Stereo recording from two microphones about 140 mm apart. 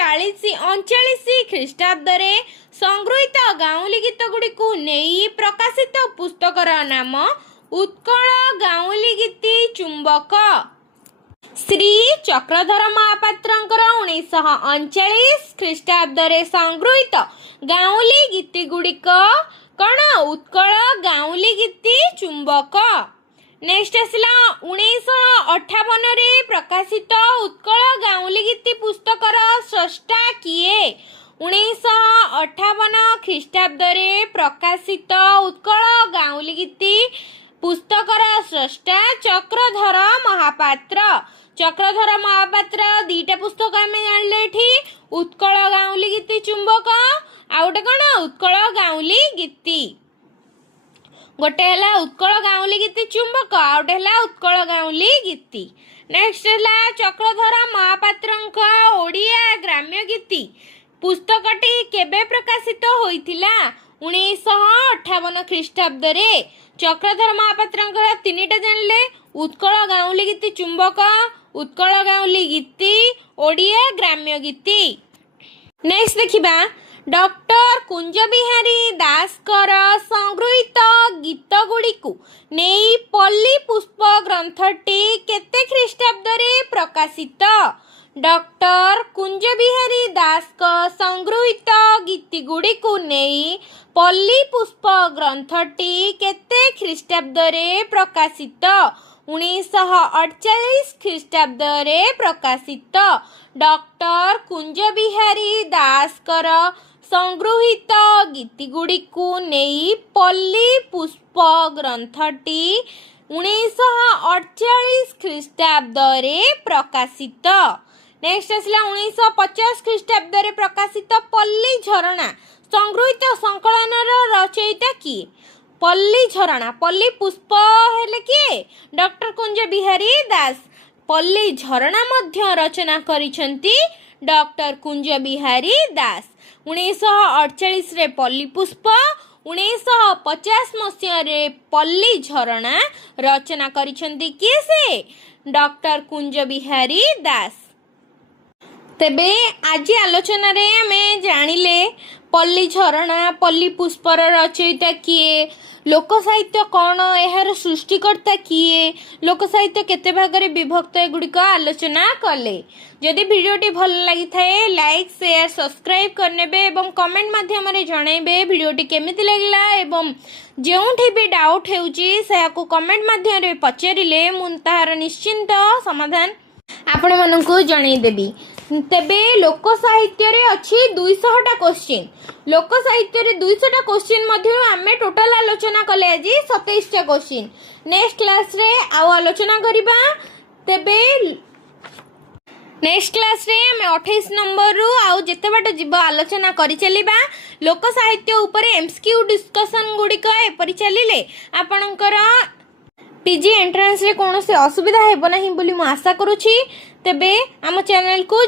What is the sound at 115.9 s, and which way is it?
A woman's voice, 35° left (ahead or behind).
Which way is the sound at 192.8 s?
40° left (ahead or behind).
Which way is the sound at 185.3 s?
30° left (ahead or behind).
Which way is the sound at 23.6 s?
40° left (ahead or behind).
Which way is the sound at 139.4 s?
45° left (ahead or behind).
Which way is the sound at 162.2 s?
35° left (ahead or behind).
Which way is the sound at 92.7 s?
35° left (ahead or behind).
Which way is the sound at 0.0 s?
50° left (ahead or behind).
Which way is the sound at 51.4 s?
40° left (ahead or behind).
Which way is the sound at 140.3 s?
45° left (ahead or behind).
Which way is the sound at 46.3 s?
35° left (ahead or behind).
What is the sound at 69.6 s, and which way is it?
A woman's voice, 35° left (ahead or behind).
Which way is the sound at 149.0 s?
40° left (ahead or behind).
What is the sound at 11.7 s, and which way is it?
Speech, 40° left (ahead or behind).